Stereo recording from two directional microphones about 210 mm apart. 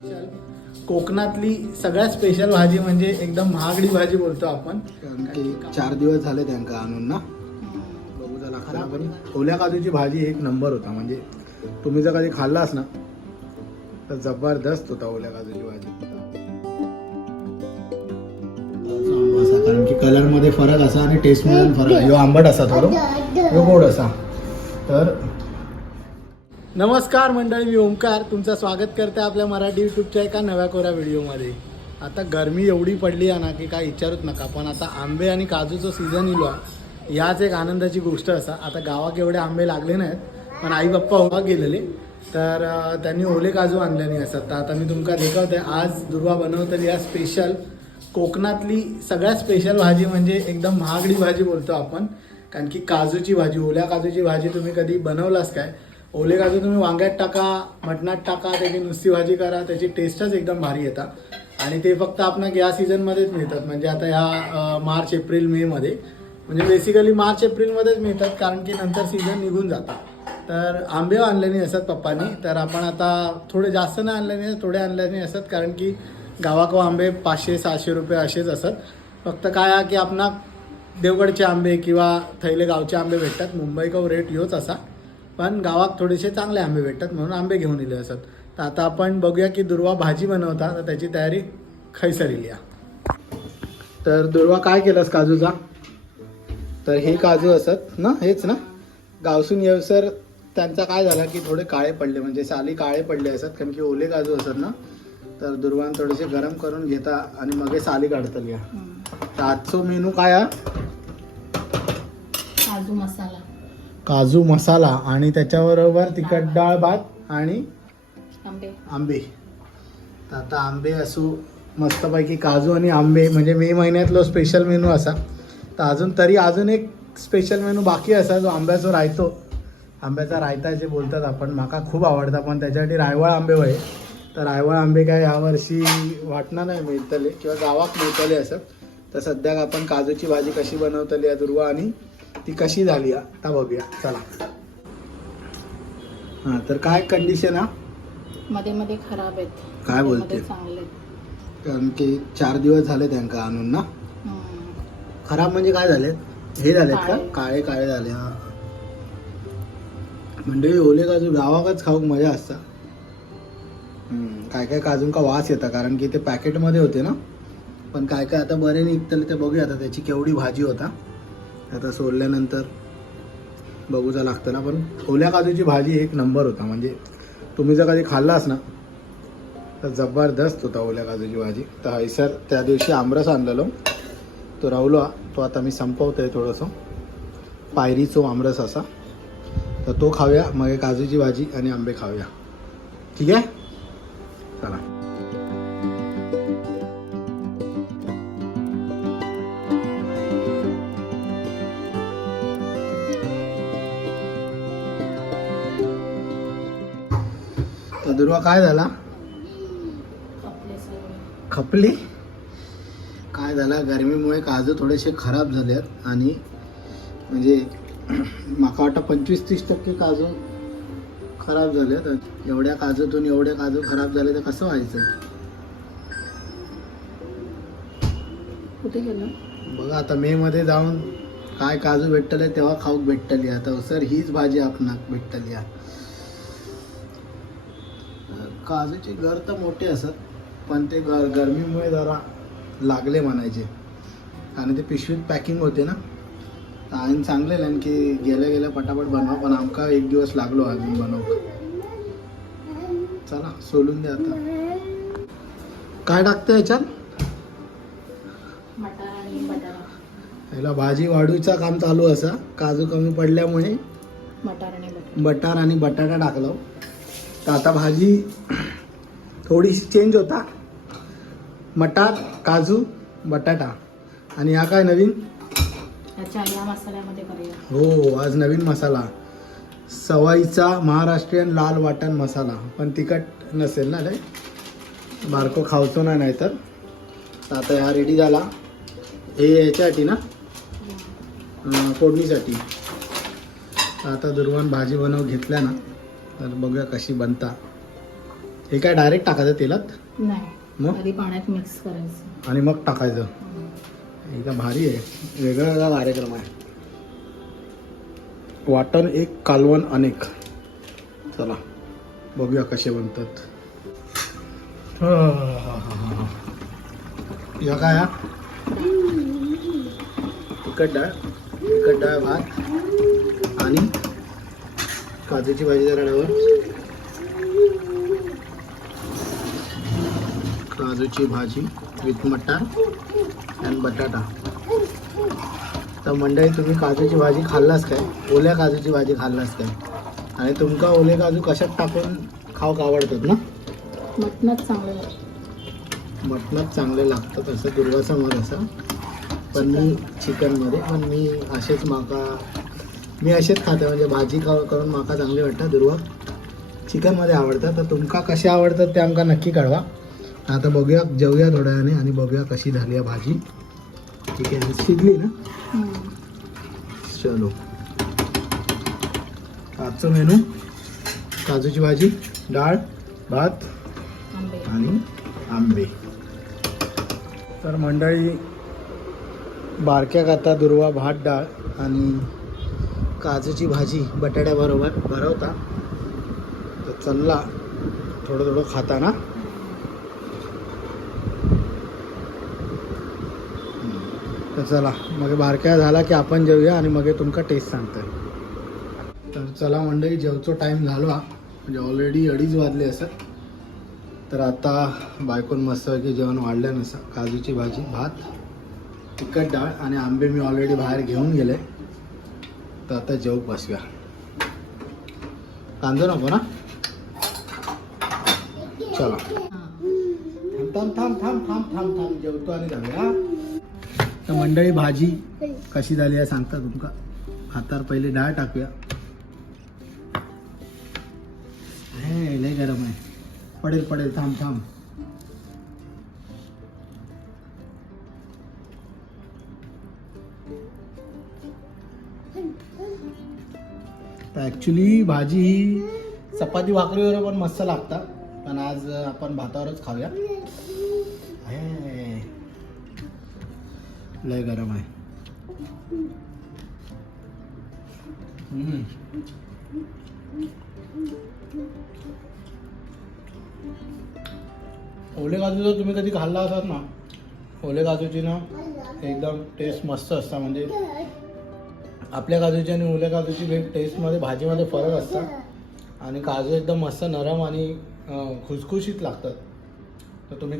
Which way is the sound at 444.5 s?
Centre (ahead or behind).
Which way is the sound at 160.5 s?
Centre (ahead or behind).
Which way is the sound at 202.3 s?
Centre (ahead or behind).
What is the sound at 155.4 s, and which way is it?
A man's voice, 5° right (ahead or behind).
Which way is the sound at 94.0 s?
5° right (ahead or behind).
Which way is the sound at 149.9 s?
5° right (ahead or behind).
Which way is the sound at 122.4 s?
10° right (ahead or behind).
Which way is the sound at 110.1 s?
15° right (ahead or behind).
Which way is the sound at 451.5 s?
Centre (ahead or behind).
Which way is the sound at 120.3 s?
Centre (ahead or behind).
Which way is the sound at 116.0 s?
15° right (ahead or behind).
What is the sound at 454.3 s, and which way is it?
A man's voice, centre (ahead or behind).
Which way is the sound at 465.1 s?
Centre (ahead or behind).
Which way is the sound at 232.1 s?
20° left (ahead or behind).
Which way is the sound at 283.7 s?
Centre (ahead or behind).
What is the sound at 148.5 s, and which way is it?
A woman's voice, 35° right (ahead or behind).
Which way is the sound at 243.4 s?
Centre (ahead or behind).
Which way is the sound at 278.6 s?
Centre (ahead or behind).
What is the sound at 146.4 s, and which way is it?
A man's voice, centre (ahead or behind).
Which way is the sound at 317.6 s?
Centre (ahead or behind).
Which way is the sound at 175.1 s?
5° right (ahead or behind).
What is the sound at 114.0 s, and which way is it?
A man's voice, 35° right (ahead or behind).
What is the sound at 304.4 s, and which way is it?
Speech, centre (ahead or behind).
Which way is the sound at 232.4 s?
Centre (ahead or behind).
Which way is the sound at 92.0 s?
5° right (ahead or behind).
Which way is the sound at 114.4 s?
40° right (ahead or behind).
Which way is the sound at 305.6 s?
10° right (ahead or behind).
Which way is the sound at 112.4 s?
Centre (ahead or behind).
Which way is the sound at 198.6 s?
Centre (ahead or behind).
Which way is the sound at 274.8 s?
Centre (ahead or behind).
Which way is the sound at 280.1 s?
Centre (ahead or behind).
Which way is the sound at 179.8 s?
10° right (ahead or behind).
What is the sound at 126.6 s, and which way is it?
Speech, centre (ahead or behind).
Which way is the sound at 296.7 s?
Centre (ahead or behind).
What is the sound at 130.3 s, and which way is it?
A man's voice, 10° right (ahead or behind).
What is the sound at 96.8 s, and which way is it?
Speech, centre (ahead or behind).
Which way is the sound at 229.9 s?
Centre (ahead or behind).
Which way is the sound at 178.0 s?
10° right (ahead or behind).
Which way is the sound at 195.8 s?
Centre (ahead or behind).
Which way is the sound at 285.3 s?
10° right (ahead or behind).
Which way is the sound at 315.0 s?
10° right (ahead or behind).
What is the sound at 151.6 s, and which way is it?
A man's voice, centre (ahead or behind).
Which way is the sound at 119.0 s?
Centre (ahead or behind).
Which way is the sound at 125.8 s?
15° right (ahead or behind).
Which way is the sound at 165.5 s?
5° right (ahead or behind).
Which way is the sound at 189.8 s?
Centre (ahead or behind).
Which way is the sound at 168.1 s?
Centre (ahead or behind).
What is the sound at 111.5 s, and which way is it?
Music, centre (ahead or behind).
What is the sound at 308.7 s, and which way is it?
Speech, 10° right (ahead or behind).